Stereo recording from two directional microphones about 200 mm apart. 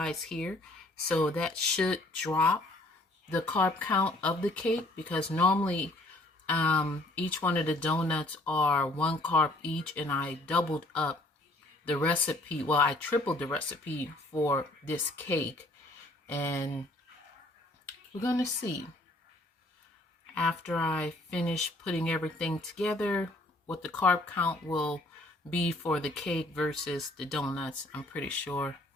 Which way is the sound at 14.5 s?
10° left (ahead or behind).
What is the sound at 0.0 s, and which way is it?
Speech, 5° left (ahead or behind).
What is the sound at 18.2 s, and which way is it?
Speech, 15° left (ahead or behind).